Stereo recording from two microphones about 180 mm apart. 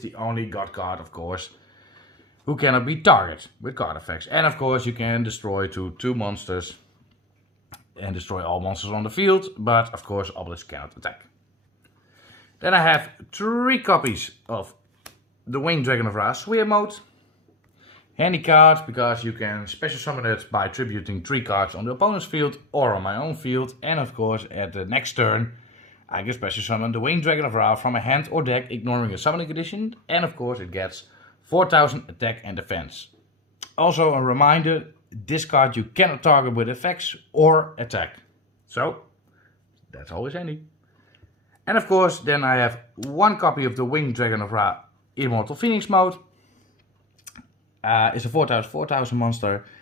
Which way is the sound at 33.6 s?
40° left (ahead or behind).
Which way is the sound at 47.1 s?
45° left (ahead or behind).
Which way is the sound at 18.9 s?
20° left (ahead or behind).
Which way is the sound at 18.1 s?
40° left (ahead or behind).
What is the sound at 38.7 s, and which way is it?
Speech, 10° left (ahead or behind).